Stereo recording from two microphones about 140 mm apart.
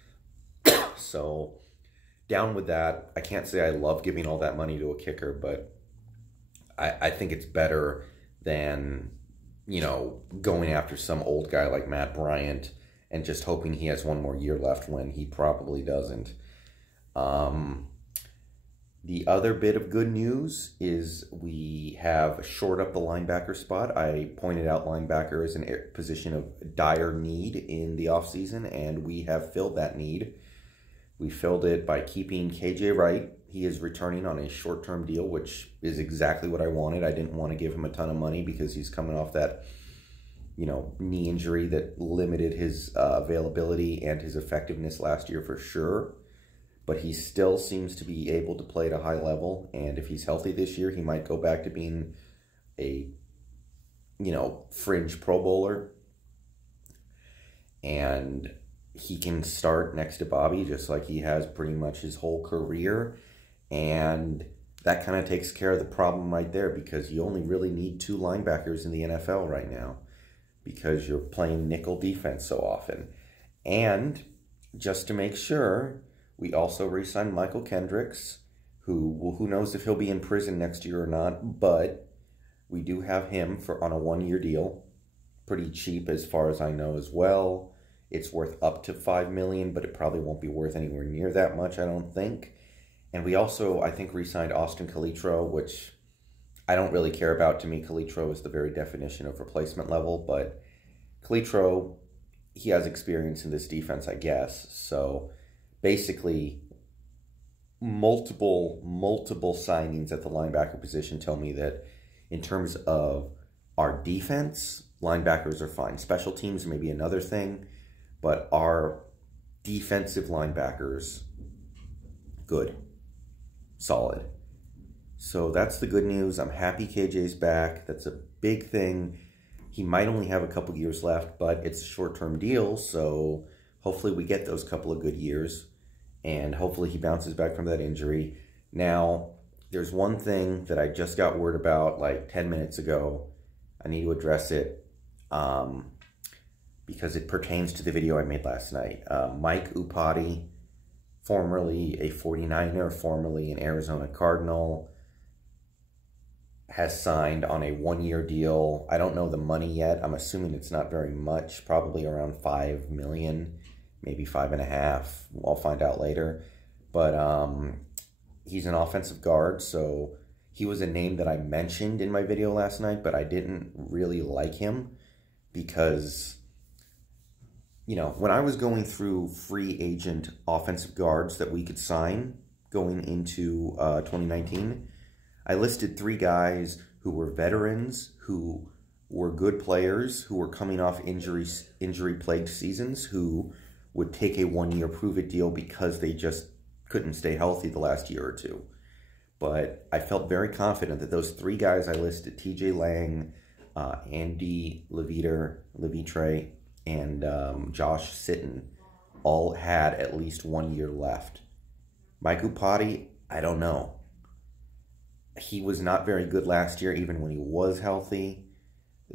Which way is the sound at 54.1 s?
15° right (ahead or behind).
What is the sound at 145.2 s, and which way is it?
Typing, 20° right (ahead or behind).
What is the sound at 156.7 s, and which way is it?
Speech, 15° right (ahead or behind).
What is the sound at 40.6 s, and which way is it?
Speech, 15° right (ahead or behind).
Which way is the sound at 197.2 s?
20° right (ahead or behind).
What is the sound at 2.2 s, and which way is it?
Speech, 10° right (ahead or behind).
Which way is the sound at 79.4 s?
15° right (ahead or behind).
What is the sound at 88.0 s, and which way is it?
Speech, 15° right (ahead or behind).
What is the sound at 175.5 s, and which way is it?
Speech, 20° right (ahead or behind).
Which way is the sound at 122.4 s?
20° right (ahead or behind).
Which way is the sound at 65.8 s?
20° right (ahead or behind).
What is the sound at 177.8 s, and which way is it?
Speech, 20° right (ahead or behind).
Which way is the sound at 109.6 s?
15° right (ahead or behind).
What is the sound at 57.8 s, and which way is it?
Speech, 20° right (ahead or behind).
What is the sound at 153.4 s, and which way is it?
Speech, 20° right (ahead or behind).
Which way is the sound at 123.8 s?
20° right (ahead or behind).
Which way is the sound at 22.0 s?
10° right (ahead or behind).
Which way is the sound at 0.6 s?
5° right (ahead or behind).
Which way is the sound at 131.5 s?
20° right (ahead or behind).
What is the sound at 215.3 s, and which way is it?
Speech, 15° right (ahead or behind).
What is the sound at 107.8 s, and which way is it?
Speech, 10° right (ahead or behind).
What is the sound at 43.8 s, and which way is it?
Speech, 15° right (ahead or behind).